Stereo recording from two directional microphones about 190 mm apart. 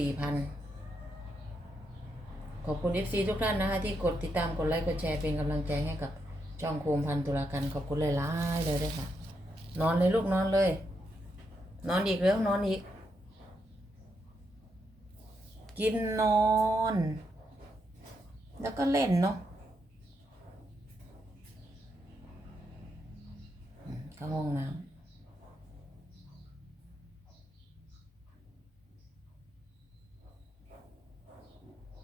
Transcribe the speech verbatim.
สี่พันขอบคุณ เอฟ ซี ทุกท่านนะคะที่กดติดตามกดไลค์กดแชร์เป็นกำลังใจให้กับช่องโคมพันตุลาการขอบคุณหลายๆเลยด้วยค่ะนอนเลยลูกนอนเลยนอนอีกแล้วนอนอีกกินนอนแล้วก็เล่นเนาะเข้าห้องน้ำ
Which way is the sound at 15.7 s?
5° right (ahead or behind).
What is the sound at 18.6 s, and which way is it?
Speech, 15° right (ahead or behind).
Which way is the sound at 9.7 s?
10° right (ahead or behind).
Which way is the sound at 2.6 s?
10° right (ahead or behind).